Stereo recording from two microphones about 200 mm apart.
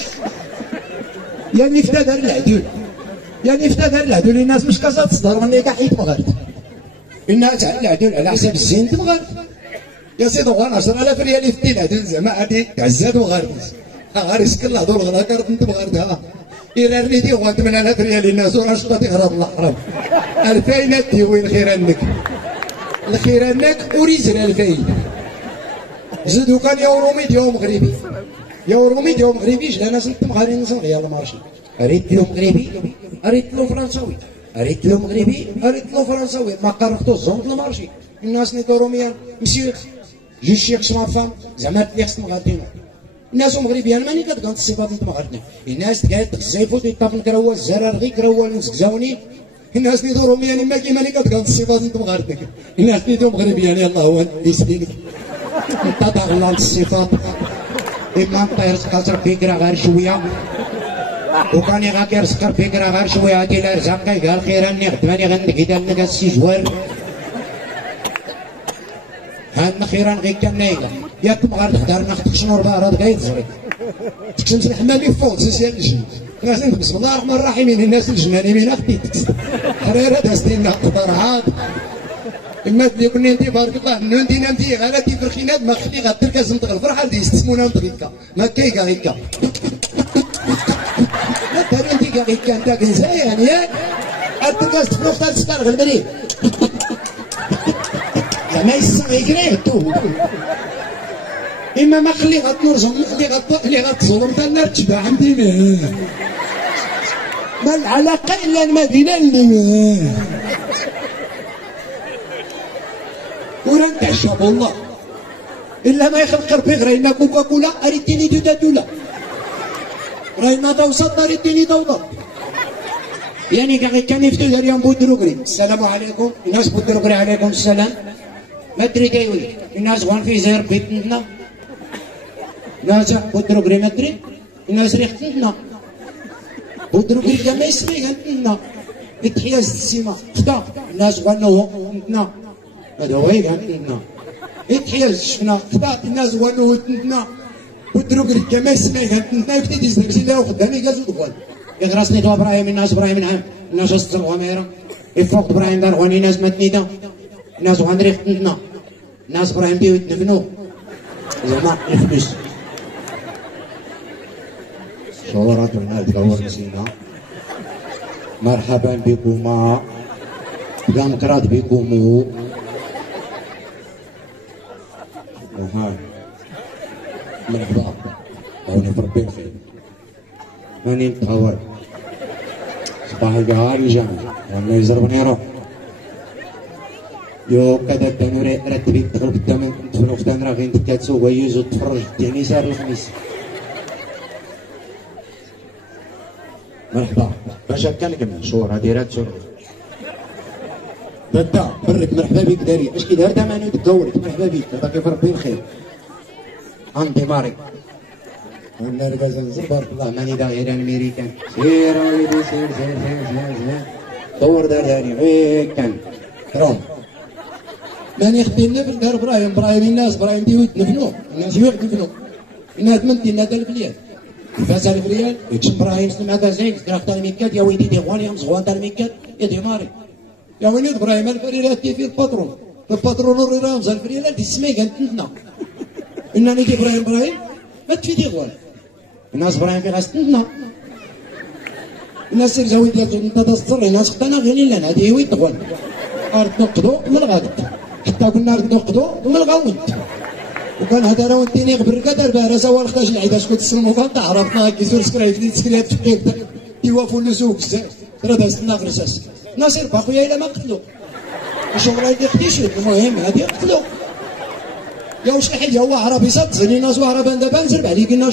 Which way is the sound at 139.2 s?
55° right (ahead or behind).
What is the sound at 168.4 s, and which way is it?
A man's voice, 55° right (ahead or behind).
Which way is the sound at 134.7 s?
55° right (ahead or behind).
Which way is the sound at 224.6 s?
55° right (ahead or behind).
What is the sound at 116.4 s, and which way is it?
Speech, 45° right (ahead or behind).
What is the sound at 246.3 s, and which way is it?
A man's voice, 55° right (ahead or behind).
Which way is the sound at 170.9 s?
55° right (ahead or behind).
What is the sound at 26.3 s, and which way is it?
A man's voice, 55° right (ahead or behind).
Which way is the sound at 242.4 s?
55° right (ahead or behind).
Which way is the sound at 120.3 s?
55° right (ahead or behind).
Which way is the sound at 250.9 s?
55° right (ahead or behind).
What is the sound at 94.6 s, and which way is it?
Speech, 20° left (ahead or behind).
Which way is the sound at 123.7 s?
55° right (ahead or behind).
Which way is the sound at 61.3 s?
40° right (ahead or behind).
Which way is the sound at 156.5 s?
55° right (ahead or behind).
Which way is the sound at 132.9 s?
55° right (ahead or behind).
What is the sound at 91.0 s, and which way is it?
Snicker, 55° right (ahead or behind).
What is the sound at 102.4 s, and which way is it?
Speech, 55° left (ahead or behind).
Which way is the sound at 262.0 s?
55° right (ahead or behind).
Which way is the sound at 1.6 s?
60° right (ahead or behind).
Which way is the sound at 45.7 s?
60° right (ahead or behind).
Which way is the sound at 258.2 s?
55° right (ahead or behind).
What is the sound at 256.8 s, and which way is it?
Speech, 60° right (ahead or behind).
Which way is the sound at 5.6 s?
15° right (ahead or behind).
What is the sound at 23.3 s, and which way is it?
A man's voice, 55° right (ahead or behind).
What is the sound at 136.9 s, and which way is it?
Speech, 55° right (ahead or behind).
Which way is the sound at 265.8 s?
50° right (ahead or behind).